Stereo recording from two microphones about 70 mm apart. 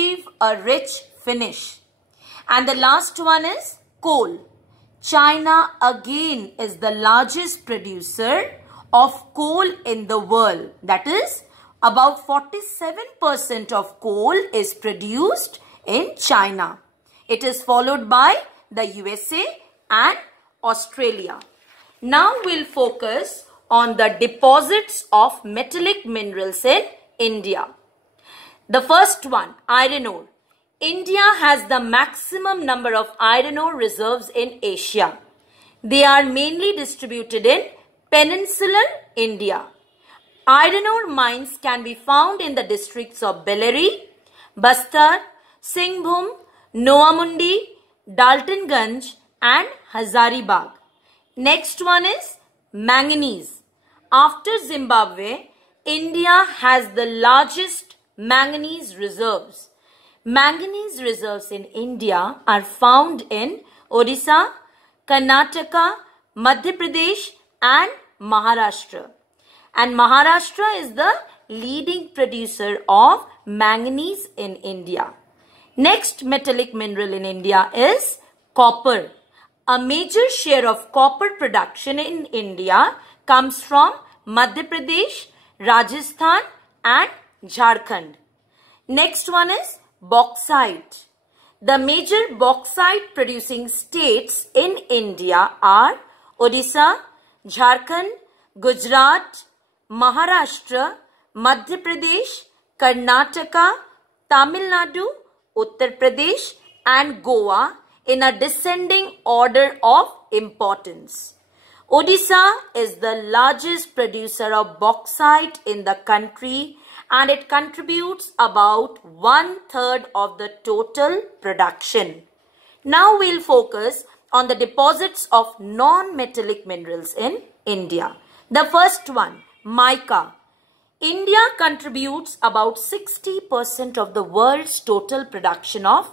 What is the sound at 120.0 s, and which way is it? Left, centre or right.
A woman's voice, right.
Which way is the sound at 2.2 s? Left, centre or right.
Right.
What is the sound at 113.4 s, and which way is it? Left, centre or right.
A woman's voice, right.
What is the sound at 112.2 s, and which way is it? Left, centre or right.
Speech, right.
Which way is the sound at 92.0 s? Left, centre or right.
Right.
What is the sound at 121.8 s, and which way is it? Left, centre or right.
A woman's voice, right.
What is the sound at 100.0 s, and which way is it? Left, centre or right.
A woman's voice, right.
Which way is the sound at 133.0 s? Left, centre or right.
Right.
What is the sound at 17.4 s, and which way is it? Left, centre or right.
A woman's voice, right.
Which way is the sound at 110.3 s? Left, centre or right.
Right.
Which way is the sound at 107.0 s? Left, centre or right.
Right.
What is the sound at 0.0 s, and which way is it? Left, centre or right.
Speech, right.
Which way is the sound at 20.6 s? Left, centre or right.
Right.